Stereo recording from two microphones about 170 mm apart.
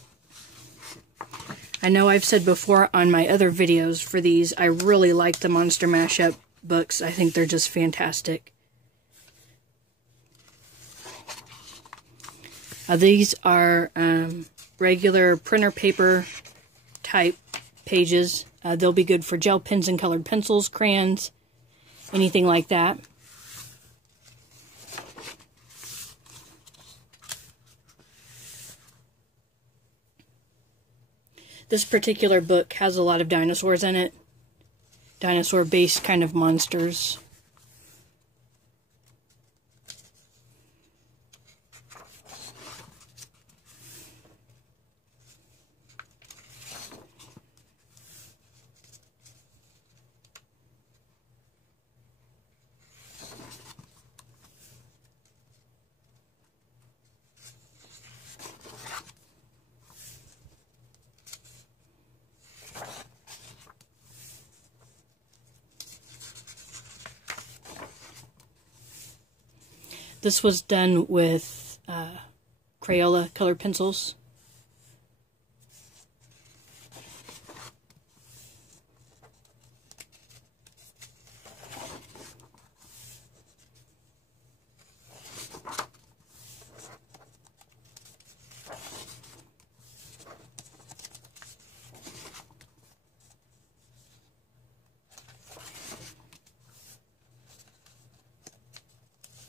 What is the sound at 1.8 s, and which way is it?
Speech, 70° right (ahead or behind).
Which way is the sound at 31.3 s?
40° right (ahead or behind).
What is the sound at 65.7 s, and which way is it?
Rub, 15° right (ahead or behind).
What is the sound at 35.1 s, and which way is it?
Speech, 45° right (ahead or behind).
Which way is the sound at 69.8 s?
40° right (ahead or behind).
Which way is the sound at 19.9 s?
40° right (ahead or behind).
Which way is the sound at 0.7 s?
Centre (ahead or behind).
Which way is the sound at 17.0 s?
55° right (ahead or behind).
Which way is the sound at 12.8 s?
50° right (ahead or behind).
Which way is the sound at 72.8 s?
40° right (ahead or behind).